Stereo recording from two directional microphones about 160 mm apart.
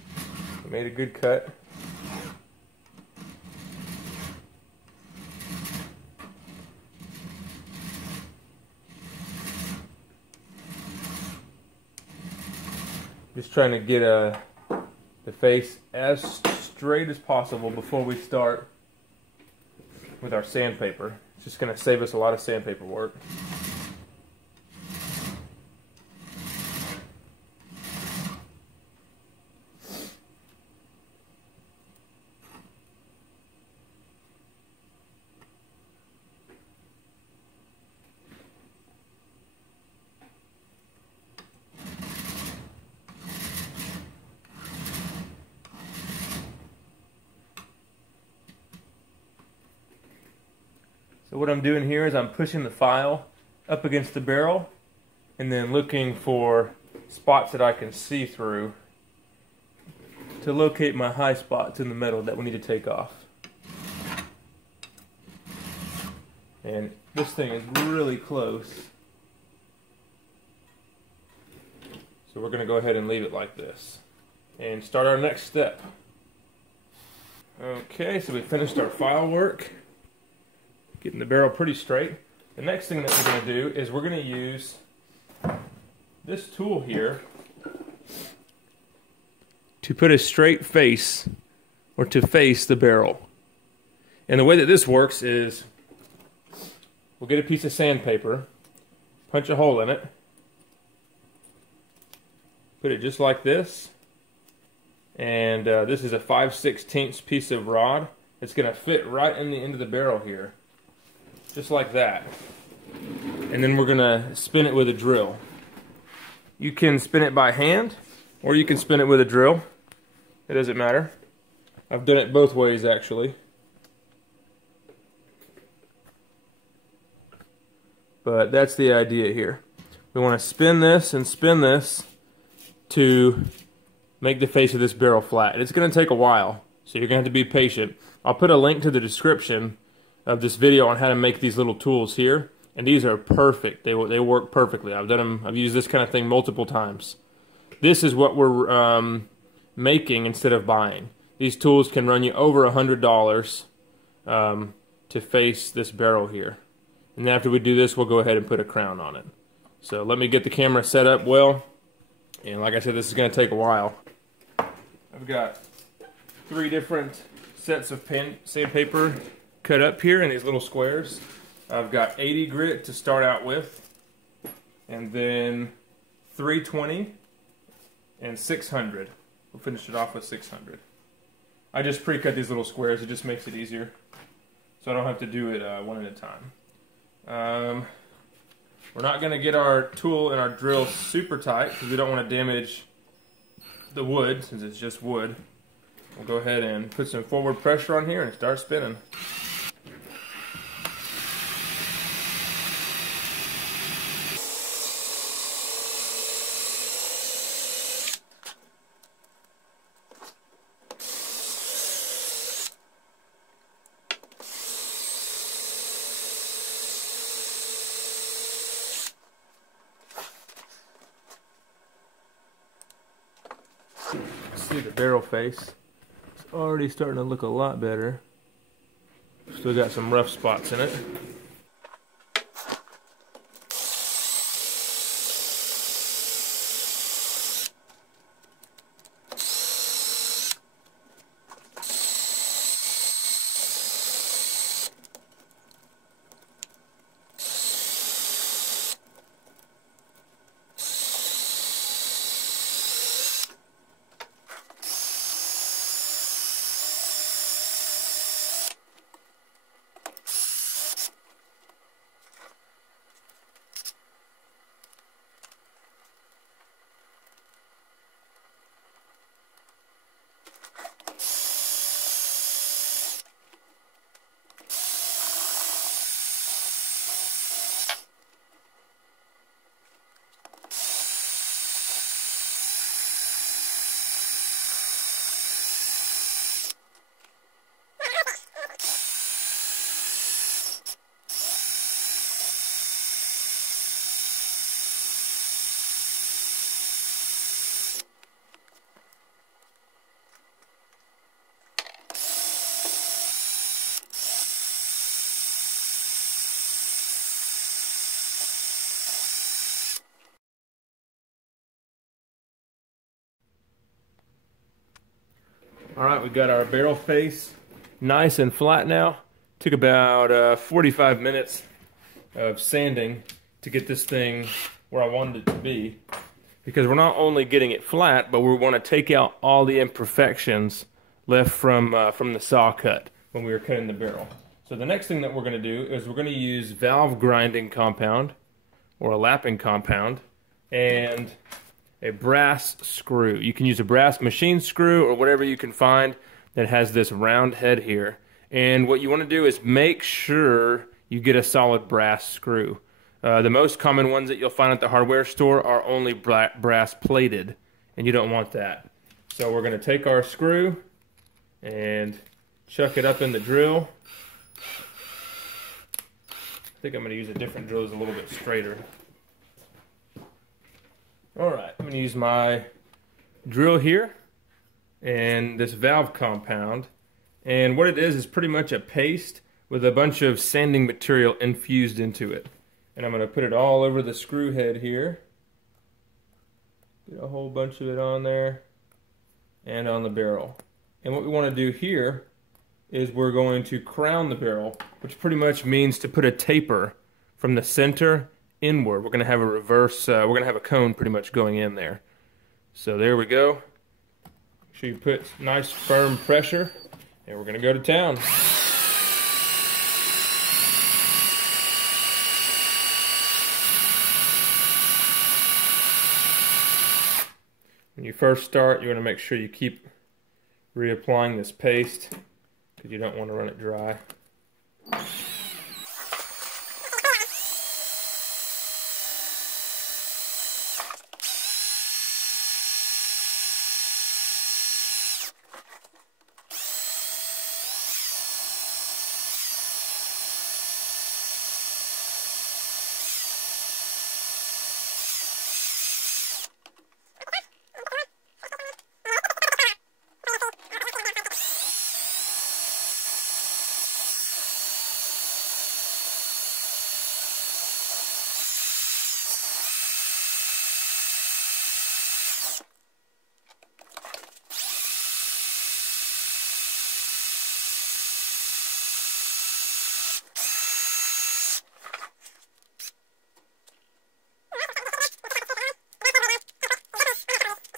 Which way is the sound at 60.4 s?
20° left (ahead or behind).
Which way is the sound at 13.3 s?
20° left (ahead or behind).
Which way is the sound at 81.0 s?
75° left (ahead or behind).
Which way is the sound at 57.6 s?
Centre (ahead or behind).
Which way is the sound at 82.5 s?
Centre (ahead or behind).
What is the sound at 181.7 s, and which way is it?
Speech, 20° right (ahead or behind).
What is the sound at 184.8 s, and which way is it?
Speech, 15° right (ahead or behind).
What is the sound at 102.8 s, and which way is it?
Speech, 40° left (ahead or behind).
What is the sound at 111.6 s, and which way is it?
Speech, 40° left (ahead or behind).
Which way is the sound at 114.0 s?
30° left (ahead or behind).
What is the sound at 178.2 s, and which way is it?
Speech, 20° right (ahead or behind).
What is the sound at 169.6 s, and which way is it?
Speech, 80° right.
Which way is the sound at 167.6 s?
10° right (ahead or behind).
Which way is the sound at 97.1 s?
35° left (ahead or behind).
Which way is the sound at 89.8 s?
65° left (ahead or behind).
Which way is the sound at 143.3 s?
35° left (ahead or behind).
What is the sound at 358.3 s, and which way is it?
Speech, 70° right (ahead or behind).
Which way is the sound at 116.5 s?
15° left (ahead or behind).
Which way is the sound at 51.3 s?
10° left (ahead or behind).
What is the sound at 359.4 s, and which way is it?
Speech, 55° right (ahead or behind).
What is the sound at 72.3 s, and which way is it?
Speech, 40° left (ahead or behind).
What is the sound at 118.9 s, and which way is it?
Speech, 20° left (ahead or behind).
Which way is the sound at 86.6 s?
40° left (ahead or behind).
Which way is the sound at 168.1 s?
25° right (ahead or behind).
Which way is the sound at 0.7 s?
20° left (ahead or behind).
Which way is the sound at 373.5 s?
70° right (ahead or behind).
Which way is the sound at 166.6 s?
Centre (ahead or behind).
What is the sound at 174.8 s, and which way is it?
Speech, 20° right (ahead or behind).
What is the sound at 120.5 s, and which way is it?
Speech, centre (ahead or behind).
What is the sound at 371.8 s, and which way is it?
Speech, 20° right (ahead or behind).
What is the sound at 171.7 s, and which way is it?
Speech, 25° right (ahead or behind).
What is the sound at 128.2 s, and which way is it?
A man's voice, 25° left (ahead or behind).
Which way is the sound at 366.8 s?
55° right (ahead or behind).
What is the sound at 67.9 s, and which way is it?
Speech, 25° left (ahead or behind).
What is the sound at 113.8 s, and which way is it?
Speech, 45° left (ahead or behind).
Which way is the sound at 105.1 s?
45° left (ahead or behind).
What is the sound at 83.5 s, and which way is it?
Cutlery, 15° left (ahead or behind).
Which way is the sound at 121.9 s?
45° left (ahead or behind).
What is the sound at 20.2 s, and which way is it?
Speech, 20° left (ahead or behind).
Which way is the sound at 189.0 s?
30° right (ahead or behind).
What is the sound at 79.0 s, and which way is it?
Speech, 60° left (ahead or behind).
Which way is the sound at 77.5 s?
5° right (ahead or behind).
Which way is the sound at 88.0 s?
40° left (ahead or behind).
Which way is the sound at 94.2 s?
85° left.